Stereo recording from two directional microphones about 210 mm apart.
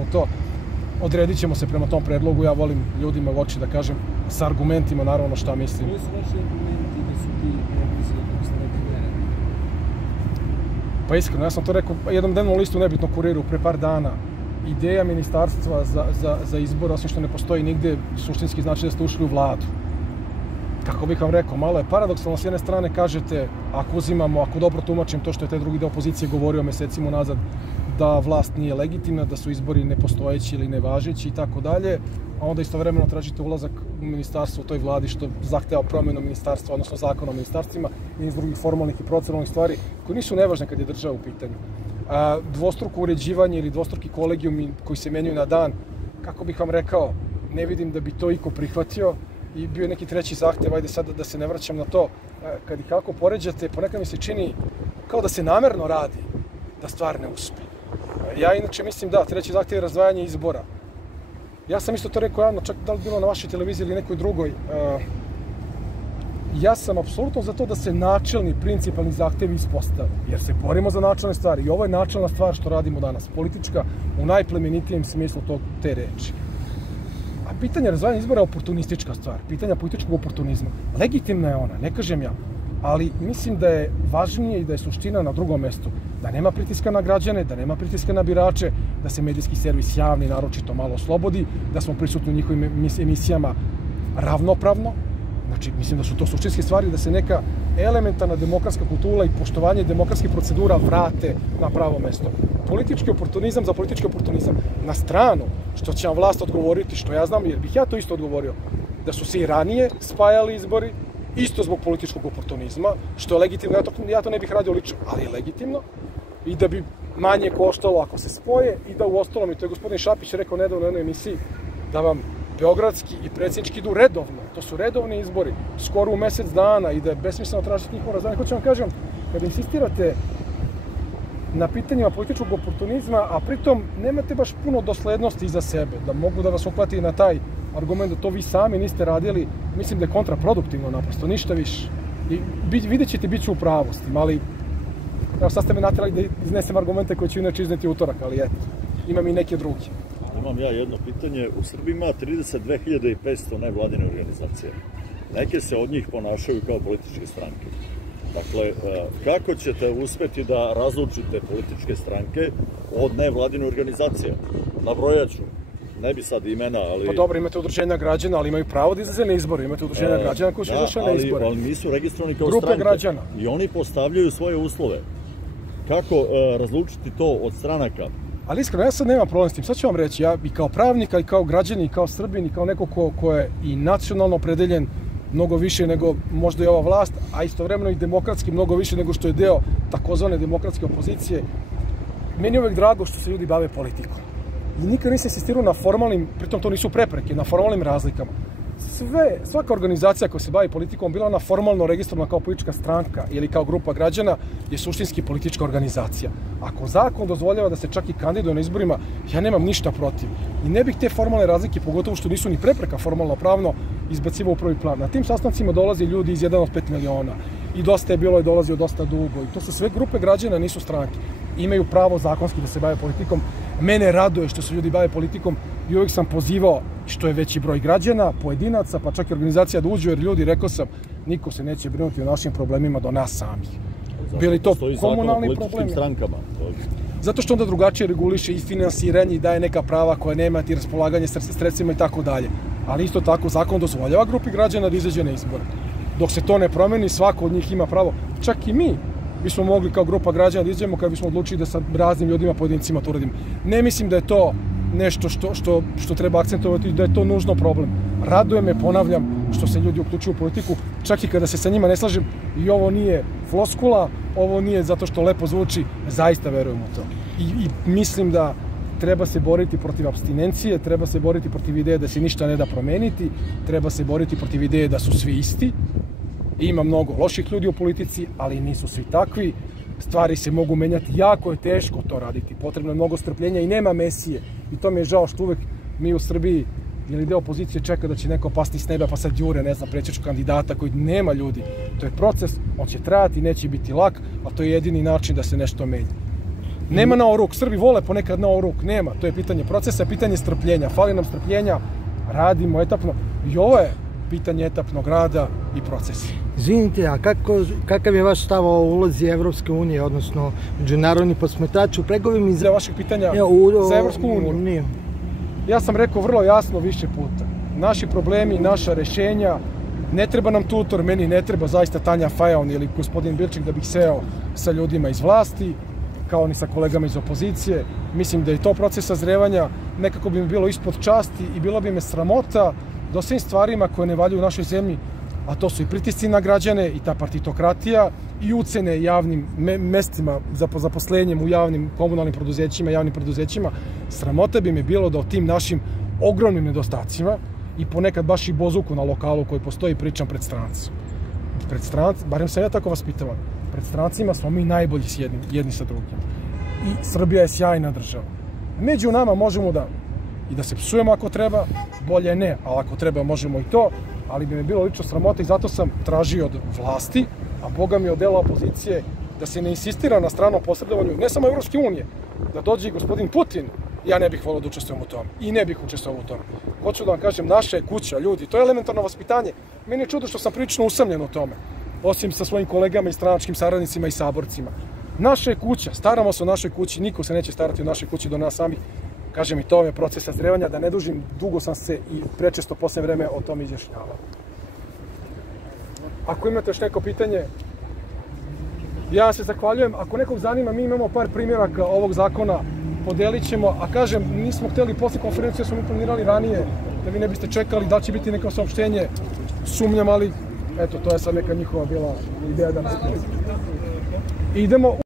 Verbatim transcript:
To odredit ćemo se prema tom predlogu, ja volim ljudima u oči da kažem sa argumentima naravno šta mislim. Koji su vaši argumenti da su ti propisi neprimereni? Pa iskreno, ja sam to rekao jednom dnevnom listu nebitno Kuriru pre par dana. Ideja ministarstva za, za, za izbor, osim što ne postoji nigde, suštinski znači da ste ušli u vladu. Kako bih vam rekao, malo je paradoksalno, s jedne strane kažete, ako uzimamo, ako dobro tumačim to što je taj drugi deo opozicije govorio mesecima nazad, da vlast nije legitimna, da su izbori nepostojeći ili nevažeći i tako dalje, a onda istovremeno tražite ulazak u ministarstvo u toj vladi što zahteva promjenu ministarstva, odnosno zakona o ministarstvima i iz drugih formalnih i proceduralnih stvari koje nisu nevažne kad je država u pitanju. A, dvostruko uređivanje ili dvostruki kolegijumi koji se menjaju na dan, kako bih vam rekao, ne vidim da bi to iko prihvatio. I bio je neki treći zahtev, ajde sad da se ne vraćam na to, kad ih kako poređate, ponekad mi se čini kao da se namerno radi da stvar ne uspe. Ja inače mislim da, treći zahtev je razdvajanje izbora. Ja sam isto to rekao javno, čak da li bilo na vašoj televiziji ili nekoj drugoj. Ja sam apsolutno za to da se načelni, principalni zahtevi ispostave, jer se borimo za načelne stvari. I ovo je načelna stvar što radimo danas, politička u najplemenitijem smislu tog, te reči. A pitanje razdvajanja izbora je oportunistička stvar, pitanja političkog oportunizma. Legitimna je ona, ne kažem ja, ali mislim da je važnije i da je suština na drugom mestu. Da nema pritiska na građane, da nema pritiska na birače, da se medijski servis javni naročito malo oslobodi, da smo prisutni u njihovim emisijama ravnopravno. Znači, mislim da su to suštinske stvari, da se neka elementarna demokratska kultura i poštovanje demokratskih procedura vrate na pravo mesto. Politički oportunizam za politički oportunizam. Na stranu, što će vam vlast odgovoriti, što ja znam, jer bih ja to isto odgovorio, da su se i ranije spajali izbori, isto zbog političkog oportunizma, što je legitimno, ja to, ja to ne bih radio lično, ali je legitimno, i da bi manje koštalo ako se spoje, i da u ostalom, i to je gospodin Šapić rekao nedavno u jednoj emisiji, da vam beogradski i predsjednički idu redovno, to su redovni izbori, skoro u mesec dana, i da je besmisleno tražiti njihovo razdvajanje. Hoću vam kažem, kada insistirate na pitanjima političkog oportunizma, a pritom nemate baš puno doslednosti iza sebe, da mogu da vas uhvati na taj argument da to vi sami niste radili, mislim da je kontraproduktivno naprosto, ništa više. I vidjet ćete, bit ću u pravosti, ali evo sad ste me natrali da iznesem argumente koje ću inače izneti utorak, ali eto, imam i neke druge. Imam ja jedno pitanje. U Srbiji ima trideset dve hiljade petsto nevladine organizacije. Neke se od njih ponašaju kao političke stranke. Dakle, kako ćete uspeti da razlučite političke stranke od nevladine organizacije? Nabrojat ću, ne bi sad imena, ali... Pa dobro, imate udruženja građana, ali imaju pravo da izlaze na izbore. Imate udruženja građana koji su izašli na izbore. Ali nisu registrovani kao stranke. Grupe građana. I oni postavljaju svoje uslove. Kako razlučiti to od stranaka? Ali iskreno, ja sad nemam problem s tim. Sad ću vam reći, ja i kao pravnika, i kao građanin, i kao Srbin, i kao neko ko, ko je i nacionalno opredeljen mnogo više nego možda je ova vlast, a istovremeno i demokratski mnogo više nego što je deo takozvane demokratske opozicije. Meni je uvek drago što se ljudi bave politikom. I nikad nisam insistirao na formalnim, pritom to nisu prepreke, na formalnim razlikama. Sve, svaka organizacija koja se bavi politikom, bila ona formalno registrovana kao politička stranka ili kao grupa građana, je suštinski politička organizacija. Ako zakon dozvoljava da se čak i kandiduje na izborima, ja nemam ništa protiv. I ne bih te formalne razlike, pogotovo što nisu ni prepreka formalno pravno, izbacivao u prvi plan. Na tim sastancima dolazi ljudi iz jedan od pet miliona. I dosta je bilo i dolazi od dosta dugo. I to su sve grupe građana, nisu stranke. imaju pravo zakonski da se bave politikom. Mene raduje što se ljudi bave politikom i uvijek sam pozivao što je veći broj građana, pojedinaca, pa čak i organizacija da uđu, jer ljudi, rekao sam, niko se neće brinuti o našim problemima do nas samih. Bili to komunalni problemi. Zato što onda drugačije reguliše i finansiranje i daje neka prava koja nema, i raspolaganje sredstvima i tako dalje. Ali isto tako zakon dozvoljava grupi građana da izađe na izbore. Dok se to ne promeni, svako od njih ima pravo. Čak i mi bismo mogli kao grupa građana da izađemo kad bismo odlučili da sa raznim ljudima, pojedincima to uradimo. Ne mislim da je to nešto što, što, što treba akcentovati, da je to nužno problem. Raduje me, ponavljam, što se ljudi uključuju u politiku, čak i kada se sa njima ne slažem. I ovo nije floskula, ovo nije zato što lepo zvuči, zaista verujem u to. I, i mislim da treba se boriti protiv apstinencije, treba se boriti protiv ideje da se ništa ne da promeniti, treba se boriti protiv ideje da su svi isti. Ima mnogo loših ljudi u politici, ali nisu svi takvi. Stvari se mogu menjati, jako je teško to raditi, potrebno je mnogo strpljenja i nema mesije. I to mi je žao što uvek mi u Srbiji ili deo opozicije čeka da će neko pasti s neba pa sad jure, ne znam, prećeš kandidata koji nema ljudi. To je proces, on će trajati, neće biti lak, a to je jedini način da se nešto menja. Nema na oruk, Srbi vole ponekad na oruk, nema, to je pitanje procesa, pitanje strpljenja, fali nam strpljenja, radimo etapno i ovo je pitanje etapnog rada i procesa. Izvinite, a kako, kakav je vaš stav o ulozi Evropske unije, odnosno međunarodni posmatrač u pregovorima za vašeg pitanja ne, u, za Evropsku uniju? Nije. Ja sam rekao vrlo jasno više puta. Naši problemi, naša rešenja, ne treba nam tutor, meni ne treba zaista Tanja Fajon ili gospodin Bilčik da bih seo sa ljudima iz vlasti, kao ni sa kolegama iz opozicije. Mislim da je to proces sazrevanja, nekako bi mi bilo ispod časti i bilo bi me sramota da o svim stvarima koje ne valjuju u našoj zemlji, a to su i pritisci na građane i ta partitokratija i ucene javnim mestima za zaposlenjem u javnim komunalnim preduzećima, javnim preduzećima, sramota bi mi bilo da o tim našim ogromnim nedostacima i ponekad baš i bozuku na lokalu koji postoji pričam pred strancima. Pred strancima, barem sam ja tako vaspitavan, pred strancima smo mi najbolji jedni, jedni sa drugim. I Srbija je sjajna država. Među nama možemo da i da se psujemo ako treba, bolje ne, ali ako treba možemo i to, ali bi me bilo lično sramota i zato sam tražio od vlasti, a boga mi od dela opozicije, da se ne insistira na stranom posredovanju, ne samo Evropske unije, da dođe i gospodin Putin, ja ne bih volio da učestvujem u tome i ne bih učestvovao u tome. Hoću da vam kažem, naša je kuća, ljudi, to je elementarno vaspitanje. Meni je čudo što sam prilično usamljen u tome, osim sa svojim kolegama i stranačkim saradnicima i saborcima. Naša je kuća, staramo se o našoj kući, niko se neće starati o našoj kući do nas samih. Kažem i to je proces sazrevanja, da ne dužim, dugo sam se i prečesto posle vreme o tom izjašnjavao. Ako imate još neko pitanje, ja se zahvaljujem. Ako nekog zanima, mi imamo par primjeraka ovog zakona, podelit ćemo, a kažem, nismo hteli posle konferencije, smo mi planirali ranije, da vi ne biste čekali da će biti neko saopštenje, sumnjam, ali eto, to je sad neka njihova bila ideja da nas idemo.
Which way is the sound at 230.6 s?
5° left (ahead or behind).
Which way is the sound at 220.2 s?
Centre (ahead or behind).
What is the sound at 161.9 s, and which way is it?
Speech, 40° left (ahead or behind).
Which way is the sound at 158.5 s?
35° left (ahead or behind).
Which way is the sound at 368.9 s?
Centre (ahead or behind).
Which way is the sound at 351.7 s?
Centre (ahead or behind).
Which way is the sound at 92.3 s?
5° left (ahead or behind).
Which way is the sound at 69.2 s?
5° left (ahead or behind).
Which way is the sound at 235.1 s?
5° left (ahead or behind).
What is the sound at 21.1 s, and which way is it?
Speech, 5° right (ahead or behind).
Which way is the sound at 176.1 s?
35° left (ahead or behind).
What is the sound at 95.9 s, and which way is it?
Speech, 5° right (ahead or behind).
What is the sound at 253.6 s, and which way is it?
Speech, centre (ahead or behind).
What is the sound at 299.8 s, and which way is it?
Speech, centre (ahead or behind).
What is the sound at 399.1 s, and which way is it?
Speech, 5° left (ahead or behind).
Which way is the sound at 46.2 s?
5° left (ahead or behind).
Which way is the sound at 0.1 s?
Centre (ahead or behind).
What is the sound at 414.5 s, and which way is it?
Speech, centre (ahead or behind).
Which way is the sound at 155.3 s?
35° left (ahead or behind).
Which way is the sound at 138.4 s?
5° left (ahead or behind).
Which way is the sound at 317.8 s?
5° left (ahead or behind).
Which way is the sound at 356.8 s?
10° left (ahead or behind).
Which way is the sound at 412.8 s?
55° left (ahead or behind).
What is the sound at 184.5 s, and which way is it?
Speech, centre (ahead or behind).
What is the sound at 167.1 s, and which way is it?
Speech, 5° right (ahead or behind).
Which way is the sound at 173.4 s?
30° left (ahead or behind).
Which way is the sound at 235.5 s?
25° left (ahead or behind).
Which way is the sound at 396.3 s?
10° left (ahead or behind).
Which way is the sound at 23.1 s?
Centre (ahead or behind).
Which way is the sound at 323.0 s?
5° left (ahead or behind).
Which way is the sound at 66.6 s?
Centre (ahead or behind).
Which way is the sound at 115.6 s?
5° left (ahead or behind).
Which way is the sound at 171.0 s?
35° left (ahead or behind).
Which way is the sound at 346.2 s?
5° left (ahead or behind).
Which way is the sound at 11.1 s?
Centre (ahead or behind).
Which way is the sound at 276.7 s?
Centre (ahead or behind).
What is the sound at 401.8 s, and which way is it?
Speech, centre (ahead or behind).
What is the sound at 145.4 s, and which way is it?
Speech, 5° left (ahead or behind).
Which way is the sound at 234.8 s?
25° left (ahead or behind).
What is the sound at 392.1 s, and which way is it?
Speech, 15° left (ahead or behind).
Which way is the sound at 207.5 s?
5° left (ahead or behind).